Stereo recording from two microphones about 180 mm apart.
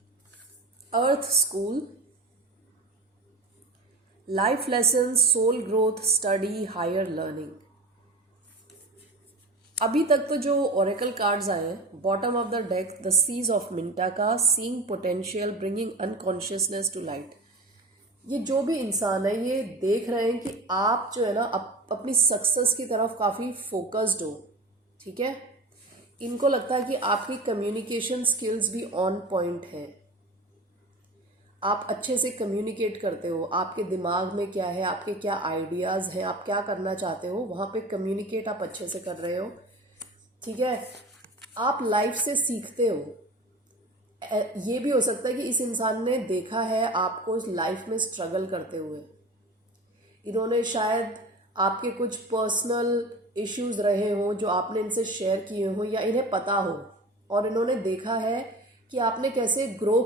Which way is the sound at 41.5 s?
25° right (ahead or behind).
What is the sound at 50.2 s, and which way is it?
A woman's voice, 25° right (ahead or behind).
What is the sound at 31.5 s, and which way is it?
A woman's voice, 30° right (ahead or behind).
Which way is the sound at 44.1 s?
25° right (ahead or behind).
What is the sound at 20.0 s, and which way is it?
A woman's voice, 20° right (ahead or behind).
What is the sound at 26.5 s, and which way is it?
A woman's voice, 30° right (ahead or behind).